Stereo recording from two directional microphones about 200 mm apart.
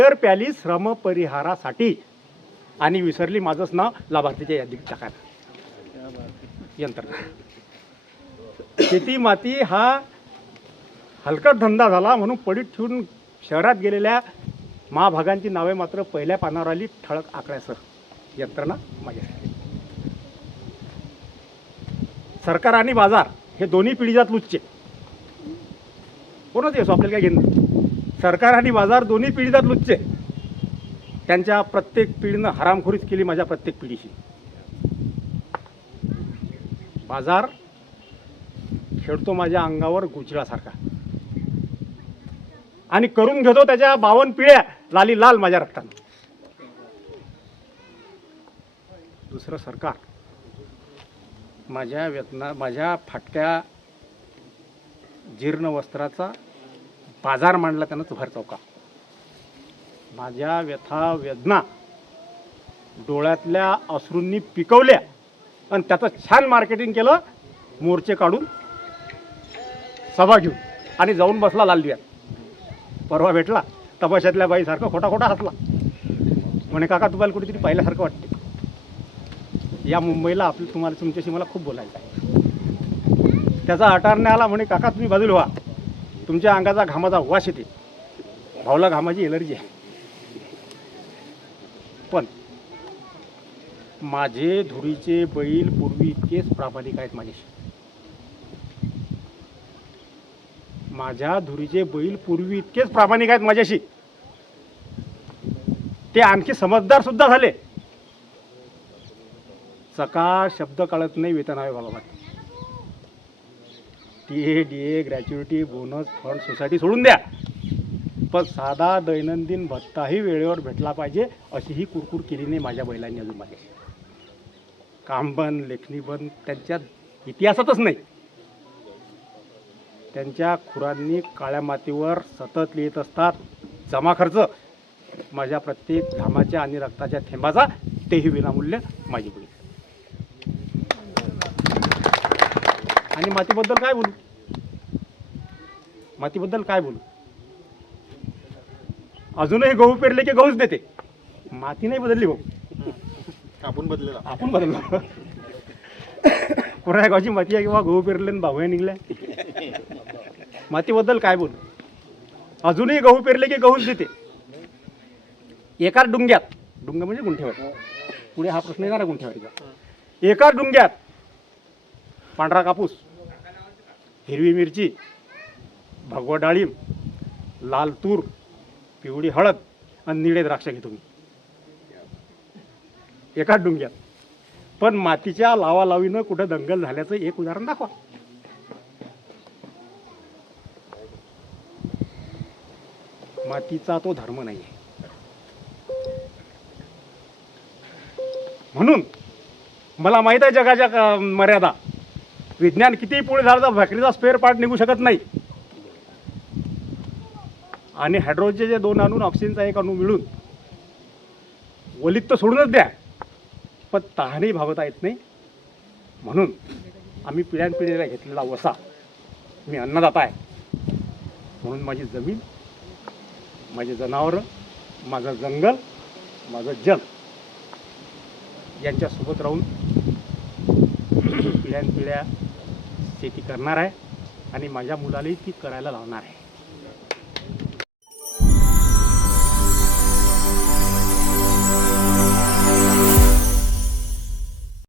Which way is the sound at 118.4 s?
5° right (ahead or behind).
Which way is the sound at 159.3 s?
40° left (ahead or behind).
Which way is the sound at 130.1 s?
5° right (ahead or behind).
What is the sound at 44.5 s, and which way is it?
Speech, 5° right (ahead or behind).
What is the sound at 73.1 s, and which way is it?
Speech, 5° right (ahead or behind).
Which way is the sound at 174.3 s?
5° right (ahead or behind).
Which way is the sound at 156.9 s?
5° right (ahead or behind).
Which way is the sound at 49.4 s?
5° right (ahead or behind).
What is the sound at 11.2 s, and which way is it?
A man's voice, 5° right (ahead or behind).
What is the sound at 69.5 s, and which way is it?
Music, 50° left (ahead or behind).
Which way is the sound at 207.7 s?
5° right (ahead or behind).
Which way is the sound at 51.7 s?
5° right (ahead or behind).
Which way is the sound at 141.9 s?
55° right (ahead or behind).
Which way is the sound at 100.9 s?
5° right (ahead or behind).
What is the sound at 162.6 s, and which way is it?
A man's voice, 5° right (ahead or behind).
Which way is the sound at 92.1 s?
5° left (ahead or behind).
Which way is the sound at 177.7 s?
5° right (ahead or behind).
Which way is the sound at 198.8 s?
5° right (ahead or behind).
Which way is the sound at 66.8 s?
5° right (ahead or behind).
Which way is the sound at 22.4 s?
10° right (ahead or behind).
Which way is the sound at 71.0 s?
10° right (ahead or behind).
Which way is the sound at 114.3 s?
5° right (ahead or behind).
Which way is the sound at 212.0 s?
5° right (ahead or behind).